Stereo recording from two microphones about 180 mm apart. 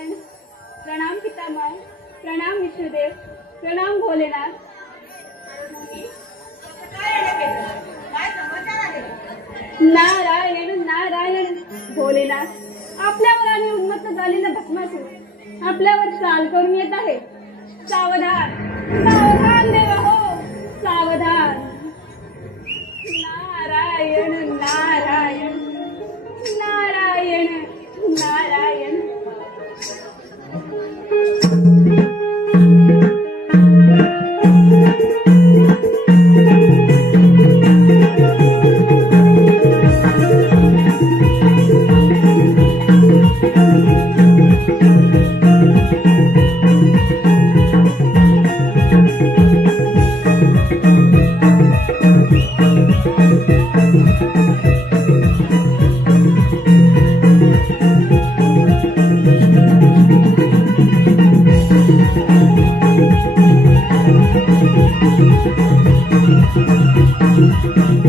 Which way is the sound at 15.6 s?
55° left (ahead or behind).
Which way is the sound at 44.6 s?
65° left (ahead or behind).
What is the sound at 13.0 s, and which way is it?
Speech, 55° left (ahead or behind).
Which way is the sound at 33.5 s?
65° left (ahead or behind).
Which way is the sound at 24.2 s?
55° left (ahead or behind).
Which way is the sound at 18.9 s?
55° left (ahead or behind).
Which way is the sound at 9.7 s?
55° left (ahead or behind).